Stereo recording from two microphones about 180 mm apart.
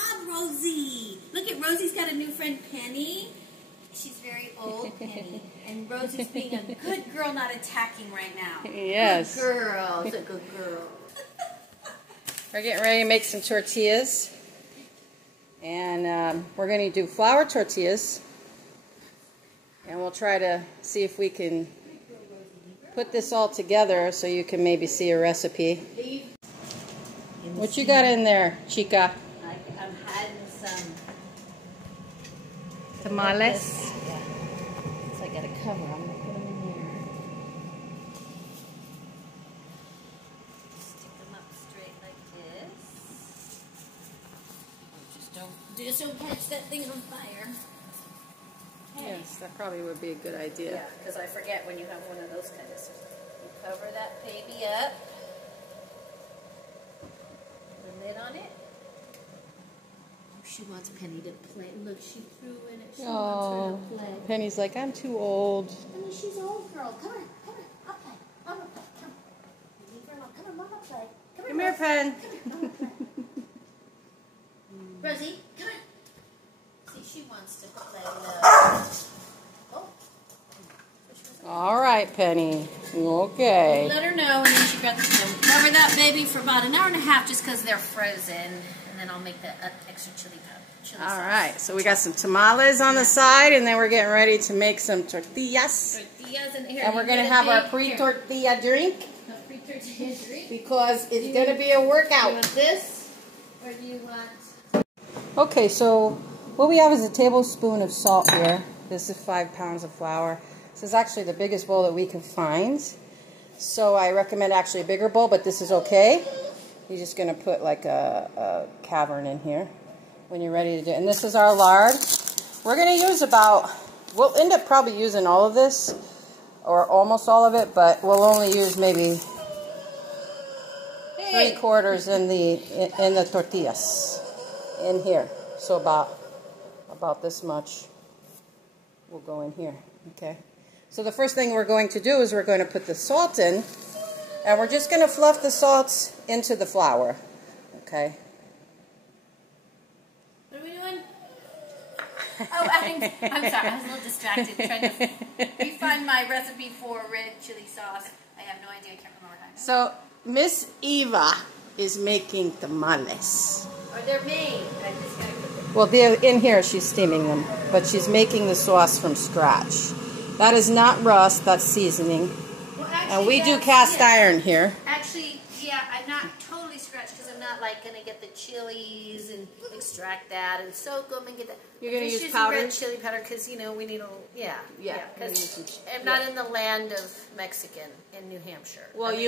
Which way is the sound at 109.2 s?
10° right (ahead or behind).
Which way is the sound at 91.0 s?
5° right (ahead or behind).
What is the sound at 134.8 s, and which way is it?
Speech, 20° right (ahead or behind).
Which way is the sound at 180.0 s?
5° right (ahead or behind).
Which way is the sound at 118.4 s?
15° right (ahead or behind).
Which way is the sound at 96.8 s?
20° right (ahead or behind).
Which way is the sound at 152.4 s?
15° right (ahead or behind).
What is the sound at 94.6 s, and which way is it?
A woman's voice, 20° right (ahead or behind).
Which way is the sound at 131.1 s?
35° right (ahead or behind).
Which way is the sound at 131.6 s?
20° right (ahead or behind).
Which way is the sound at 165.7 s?
20° right (ahead or behind).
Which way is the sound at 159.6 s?
20° right (ahead or behind).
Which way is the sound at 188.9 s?
10° right (ahead or behind).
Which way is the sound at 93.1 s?
Centre (ahead or behind).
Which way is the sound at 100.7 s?
25° right (ahead or behind).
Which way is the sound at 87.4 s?
Centre (ahead or behind).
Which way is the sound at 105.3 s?
25° right (ahead or behind).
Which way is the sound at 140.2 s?
20° right (ahead or behind).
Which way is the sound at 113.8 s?
20° right (ahead or behind).